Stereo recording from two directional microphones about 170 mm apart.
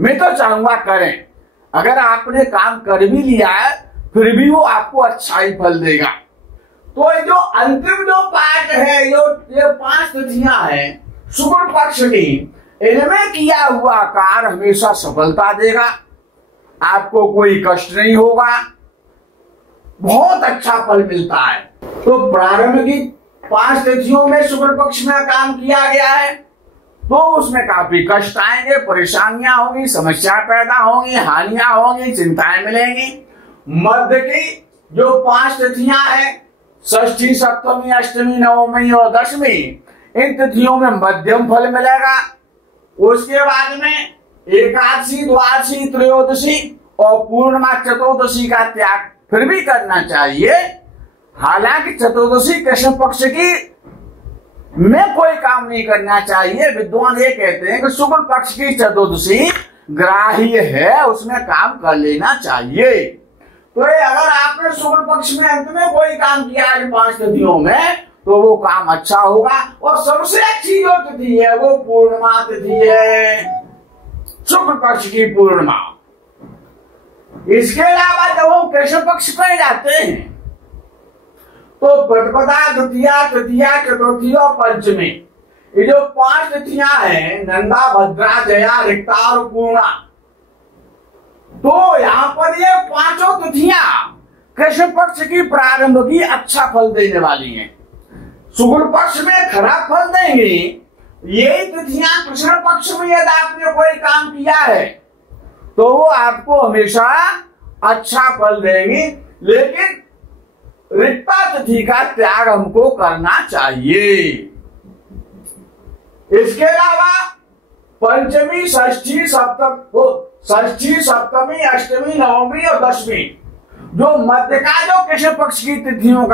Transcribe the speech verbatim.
मैं तो चाहूंगा करें। अगर आपने काम कर भी लिया है फिर भी वो आपको अच्छा ही फल देगा। तो जो अंतिम जो पाठ है, जो ये पांच तिथियां हैं शुक्ल पक्ष की, इनमें किया हुआ कार्य हमेशा सफलता देगा, आपको कोई कष्ट नहीं होगा, बहुत अच्छा फल मिलता है। तो प्रारंभ की पांच तिथियों में शुक्ल पक्ष में काम किया गया है तो उसमें काफी कष्ट आएंगे, परेशानियां होंगी, समस्याएं पैदा होंगी, हानियां होंगी, चिंताएं मिलेंगी। मध्य की जो पांच तिथियां हैं, षष्ठी, सप्तमी, अष्टमी, नवमी और दशमी, इन तिथियों में मध्यम फल मिलेगा। उसके बाद में एकादशी, द्वादशी, त्रयोदशी और पूर्णिमा चतुर्दशी का त्याग फिर भी करना चाहिए। हालांकि चतुर्दशी कृष्ण पक्ष की में कोई काम नहीं करना चाहिए। विद्वान ये कहते हैं कि शुक्ल पक्ष की चतुर्दशी ग्राह्य है, उसमें काम कर लेना चाहिए। तो अगर आपने शुक्ल पक्ष में अंत में कोई काम किया है पांच तिथियों में तो वो काम अच्छा होगा। और सबसे अच्छी जो तिथि है वो पूर्णिमा तिथि है, शुक्ल पक्ष की पूर्णिमा। इसके अलावा जब हम कृष्ण पक्ष में जाते हैं तो प्रतिपदा, द्वितीया, तृतीया, चतुर्थी और पंचमी, ये जो पांच तिथियां हैं, नंदा, भद्रा, जया, रिक्ता और पूर्णा, तो यहां पर ये पांचों तिथियां कृष्ण पक्ष की प्रारंभ की अच्छा फल देने वाली हैं। शुक्ल पक्ष में खराब फल देंगी यही तिथियां कृष्ण पक्ष में यदि आपने कोई काम किया है तो वो आपको हमेशा अच्छा फल देंगी। लेकिन रिक्ता तिथि का त्याग हमको करना चाहिए। इसके अलावा पंचमी, षष्ठी, सप्तमी, षष्ठी, सप्तमी, अष्टमी, नवमी और दशमी, जो मध्य का जो कृष्ण पक्ष की तिथियों का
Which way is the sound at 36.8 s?
35° right (ahead or behind).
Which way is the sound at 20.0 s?
20° right (ahead or behind).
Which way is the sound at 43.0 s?
25° right (ahead or behind).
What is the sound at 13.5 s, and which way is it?
Speech, 25° right (ahead or behind).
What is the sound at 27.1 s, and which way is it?
Speech, 25° right (ahead or behind).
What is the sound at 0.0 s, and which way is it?
Speech, 25° right (ahead or behind).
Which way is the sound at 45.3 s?
30° right (ahead or behind).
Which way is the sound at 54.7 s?
15° right (ahead or behind).